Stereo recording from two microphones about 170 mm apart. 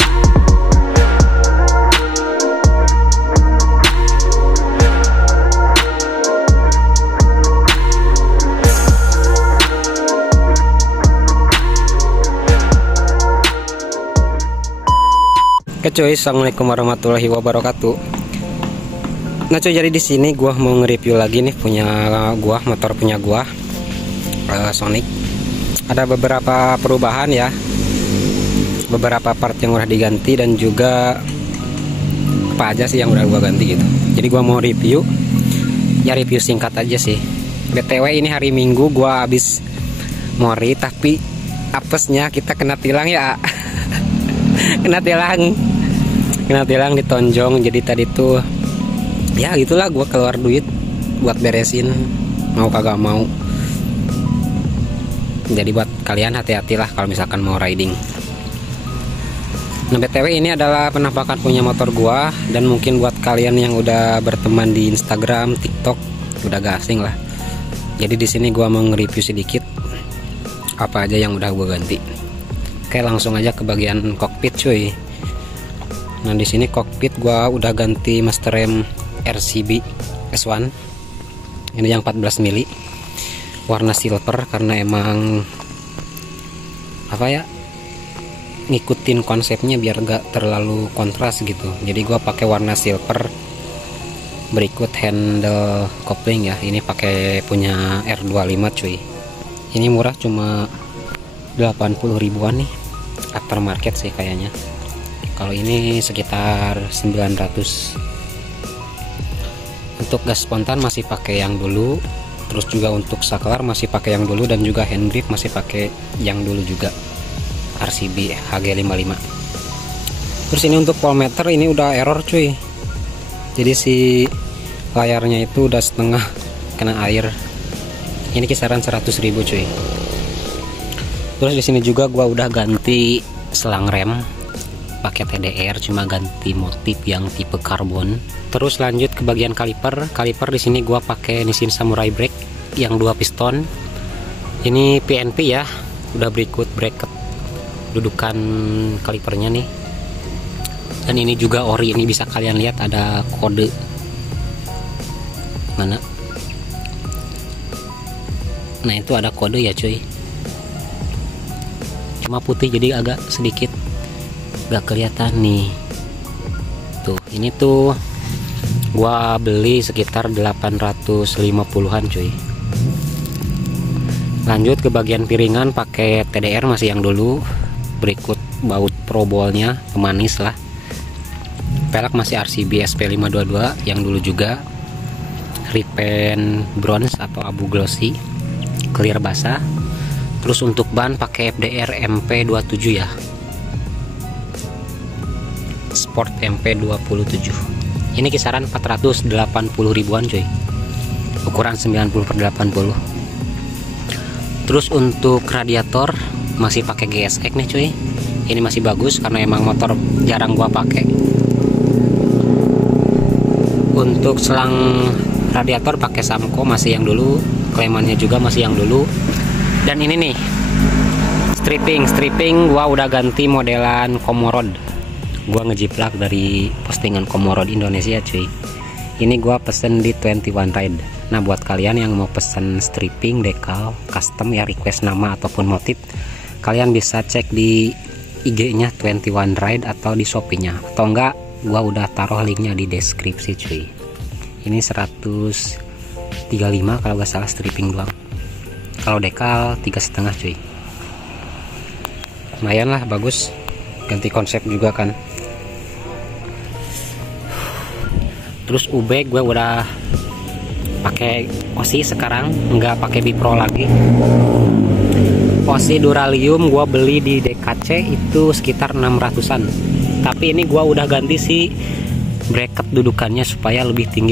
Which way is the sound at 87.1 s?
Centre (ahead or behind).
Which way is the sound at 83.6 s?
Centre (ahead or behind).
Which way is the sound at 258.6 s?
30° left (ahead or behind).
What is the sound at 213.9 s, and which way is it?
Speech, centre (ahead or behind).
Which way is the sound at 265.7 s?
Centre (ahead or behind).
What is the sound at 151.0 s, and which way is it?
Speech, centre (ahead or behind).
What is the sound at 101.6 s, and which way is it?
Speech, 5° left (ahead or behind).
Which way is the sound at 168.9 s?
5° left (ahead or behind).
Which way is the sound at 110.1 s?
5° right (ahead or behind).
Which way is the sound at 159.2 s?
25° left (ahead or behind).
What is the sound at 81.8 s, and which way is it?
Speech, 5° left (ahead or behind).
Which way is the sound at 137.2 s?
Centre (ahead or behind).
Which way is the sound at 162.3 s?
5° left (ahead or behind).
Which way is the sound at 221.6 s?
Centre (ahead or behind).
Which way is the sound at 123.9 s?
Centre (ahead or behind).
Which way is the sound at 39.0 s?
5° right (ahead or behind).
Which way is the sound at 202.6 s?
15° right (ahead or behind).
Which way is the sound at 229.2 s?
5° left (ahead or behind).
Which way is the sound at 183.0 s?
5° left (ahead or behind).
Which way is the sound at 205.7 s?
5° left (ahead or behind).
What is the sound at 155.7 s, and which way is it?
Speech, 20° left (ahead or behind).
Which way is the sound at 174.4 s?
5° left (ahead or behind).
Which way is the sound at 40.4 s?
Centre (ahead or behind).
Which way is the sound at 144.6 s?
Centre (ahead or behind).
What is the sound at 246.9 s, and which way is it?
Speech, 10° left (ahead or behind).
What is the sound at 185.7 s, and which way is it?
Speech, centre (ahead or behind).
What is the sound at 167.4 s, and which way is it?
Speech, 5° left (ahead or behind).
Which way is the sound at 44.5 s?
Centre (ahead or behind).